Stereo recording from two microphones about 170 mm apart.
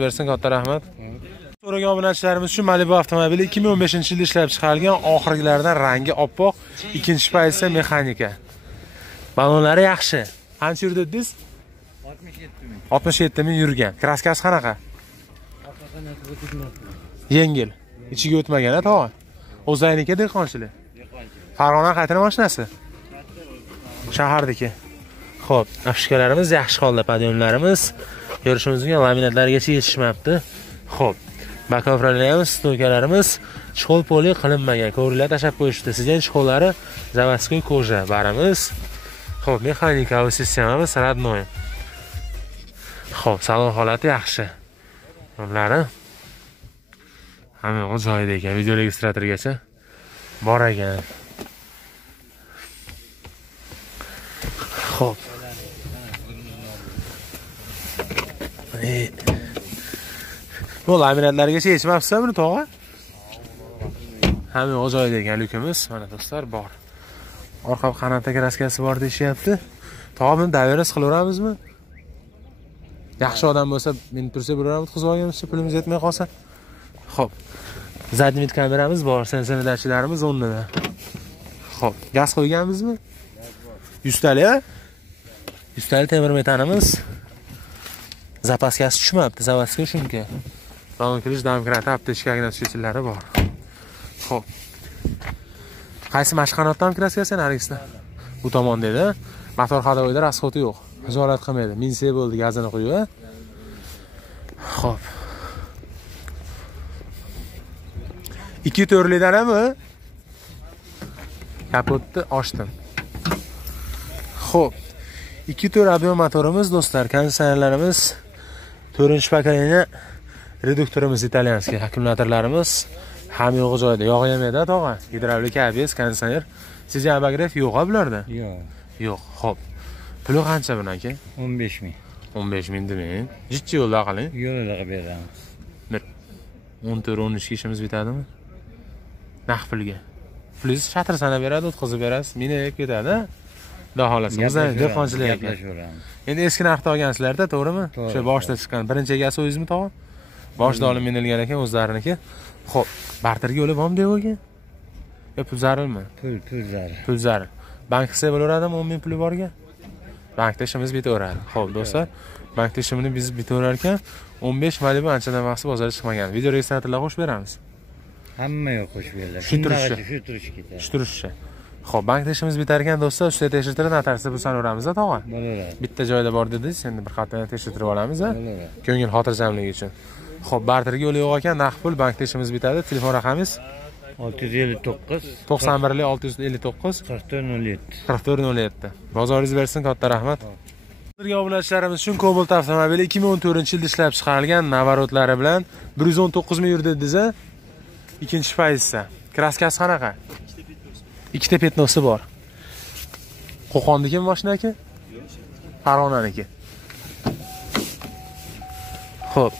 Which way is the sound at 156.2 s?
65° right (ahead or behind).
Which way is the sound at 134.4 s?
65° right (ahead or behind).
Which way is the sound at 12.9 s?
15° right (ahead or behind).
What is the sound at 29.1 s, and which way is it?
Speech, 10° left (ahead or behind).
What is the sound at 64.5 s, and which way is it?
Speech, centre (ahead or behind).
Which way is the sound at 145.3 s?
70° right (ahead or behind).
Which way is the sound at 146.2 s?
5° right (ahead or behind).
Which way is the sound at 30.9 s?
10° right (ahead or behind).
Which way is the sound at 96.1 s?
10° right (ahead or behind).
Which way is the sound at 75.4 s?
20° left (ahead or behind).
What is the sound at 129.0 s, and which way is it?
Speech, centre (ahead or behind).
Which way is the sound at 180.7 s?
Centre (ahead or behind).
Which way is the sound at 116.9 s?
5° left (ahead or behind).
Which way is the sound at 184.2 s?
45° right (ahead or behind).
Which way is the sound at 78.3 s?
20° left (ahead or behind).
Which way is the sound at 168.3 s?
65° right (ahead or behind).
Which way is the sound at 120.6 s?
25° right (ahead or behind).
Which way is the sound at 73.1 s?
30° left (ahead or behind).